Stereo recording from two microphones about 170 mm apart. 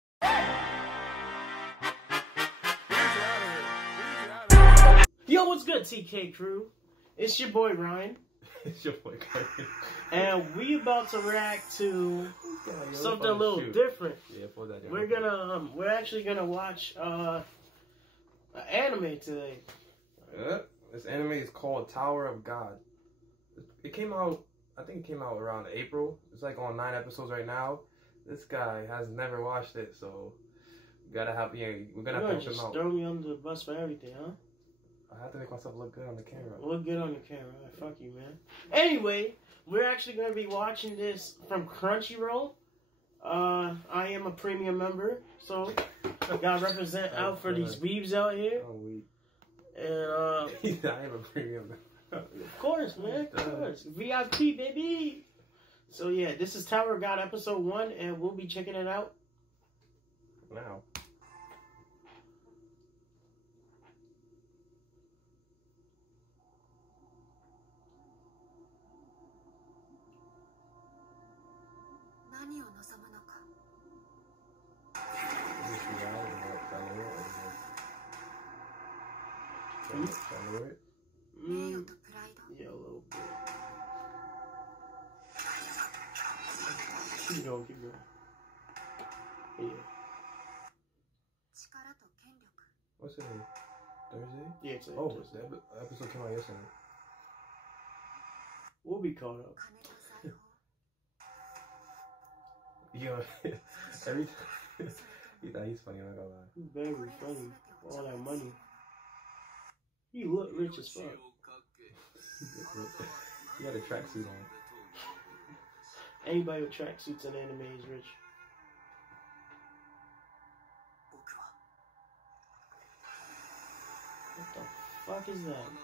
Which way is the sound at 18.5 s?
10° left (ahead or behind).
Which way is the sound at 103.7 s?
60° right (ahead or behind).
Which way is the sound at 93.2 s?
55° right (ahead or behind).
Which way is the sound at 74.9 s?
60° right (ahead or behind).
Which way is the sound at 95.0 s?
20° right (ahead or behind).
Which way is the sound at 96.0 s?
60° right (ahead or behind).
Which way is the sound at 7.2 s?
10° left (ahead or behind).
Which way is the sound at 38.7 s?
10° left (ahead or behind).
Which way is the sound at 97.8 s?
60° right (ahead or behind).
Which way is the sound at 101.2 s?
60° right (ahead or behind).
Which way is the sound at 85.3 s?
60° right (ahead or behind).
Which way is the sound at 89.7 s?
60° right (ahead or behind).